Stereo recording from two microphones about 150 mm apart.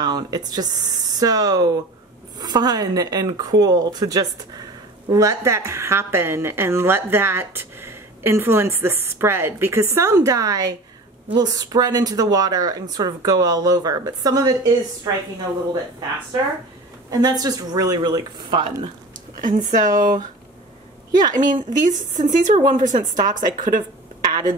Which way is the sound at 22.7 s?
60° right (ahead or behind).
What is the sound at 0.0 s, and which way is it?
A woman's voice, 25° right (ahead or behind).